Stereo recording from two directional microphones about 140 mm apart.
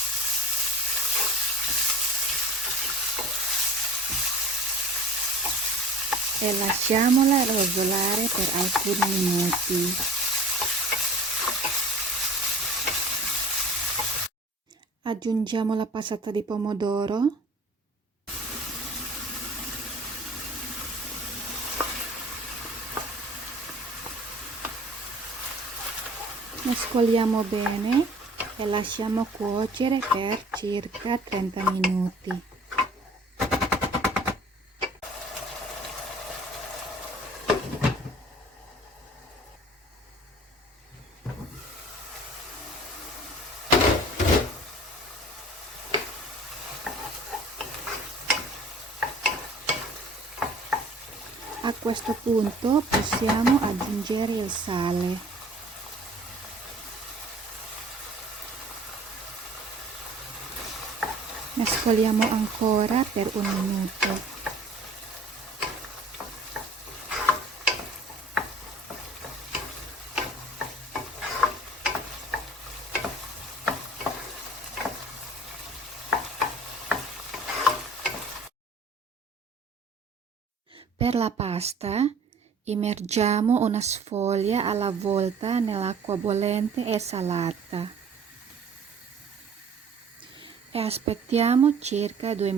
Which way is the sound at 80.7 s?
45° right (ahead or behind).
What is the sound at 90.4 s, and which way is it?
A woman's voice, 45° right (ahead or behind).